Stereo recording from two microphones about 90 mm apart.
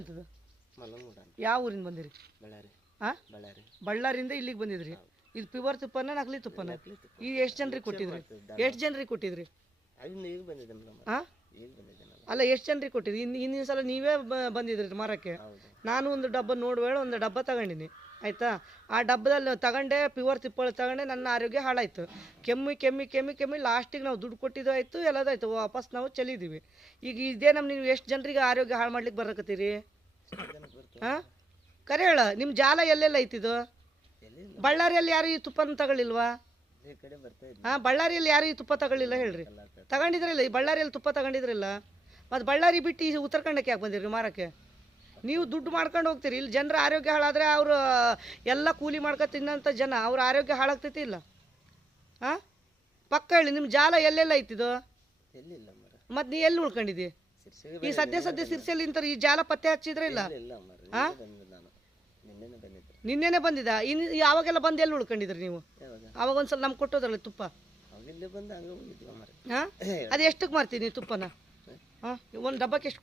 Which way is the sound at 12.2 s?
15° right (ahead or behind).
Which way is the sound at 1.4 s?
15° right (ahead or behind).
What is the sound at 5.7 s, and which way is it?
A man's voice, 5° right (ahead or behind).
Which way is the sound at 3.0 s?
10° right (ahead or behind).